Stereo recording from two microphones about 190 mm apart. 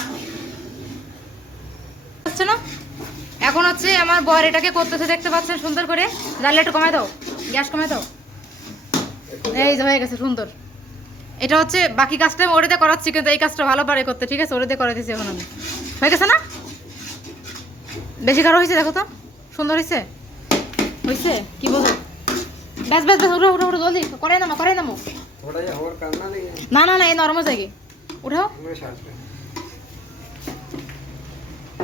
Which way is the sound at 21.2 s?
30° left (ahead or behind).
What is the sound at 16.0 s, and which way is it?
A woman's voice, 15° left (ahead or behind).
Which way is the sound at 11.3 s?
Centre (ahead or behind).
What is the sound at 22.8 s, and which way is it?
Speech, 30° left (ahead or behind).